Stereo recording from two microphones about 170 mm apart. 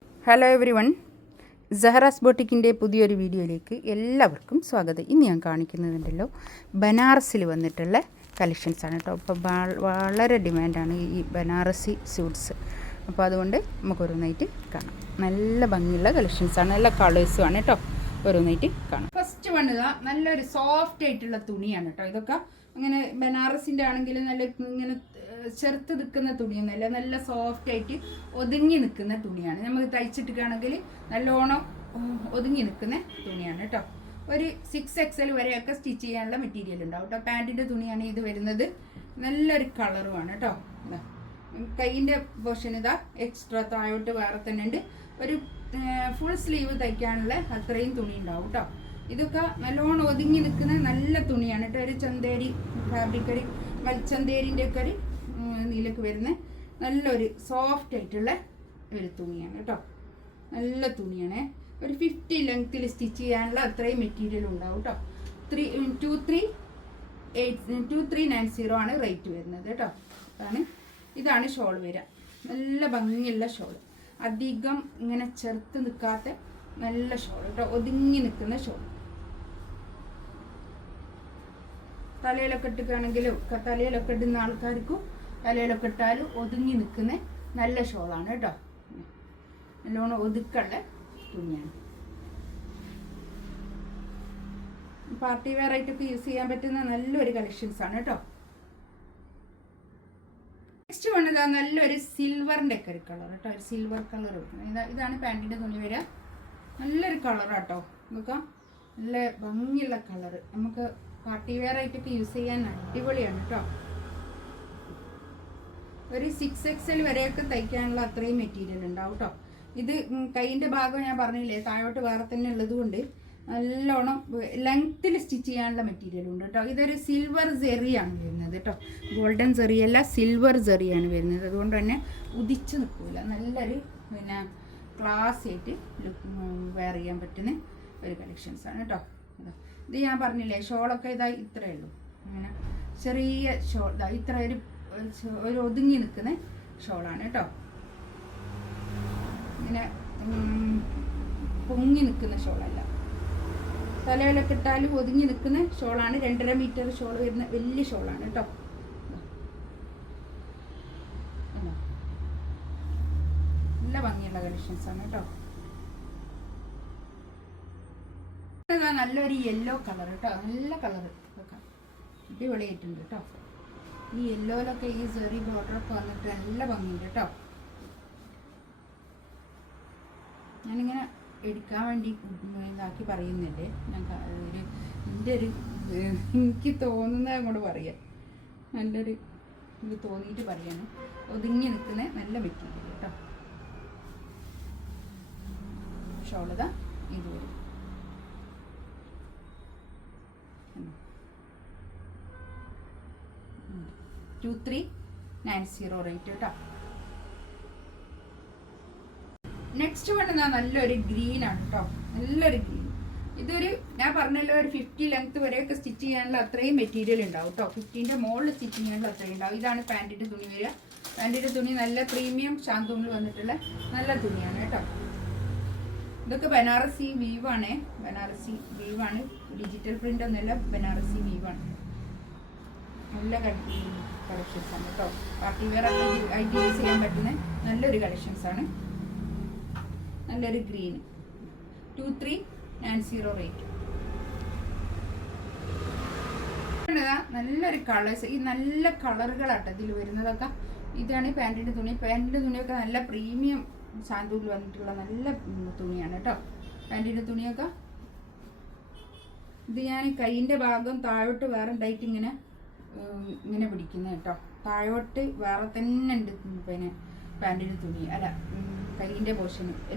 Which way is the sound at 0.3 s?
15° left (ahead or behind).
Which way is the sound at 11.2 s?
15° left (ahead or behind).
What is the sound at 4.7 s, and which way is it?
A woman's voice, 25° left (ahead or behind).